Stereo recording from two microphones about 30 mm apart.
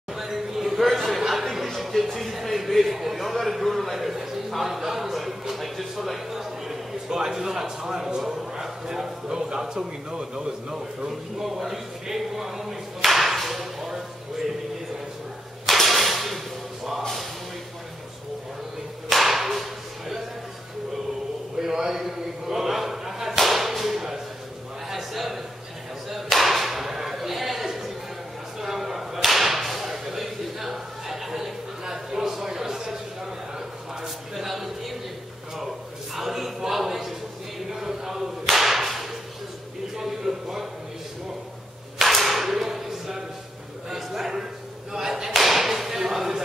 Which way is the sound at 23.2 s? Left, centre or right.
Centre.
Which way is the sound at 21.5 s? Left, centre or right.
Centre.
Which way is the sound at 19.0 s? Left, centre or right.
Centre.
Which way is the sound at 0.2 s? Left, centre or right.
Centre.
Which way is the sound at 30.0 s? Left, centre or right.
Centre.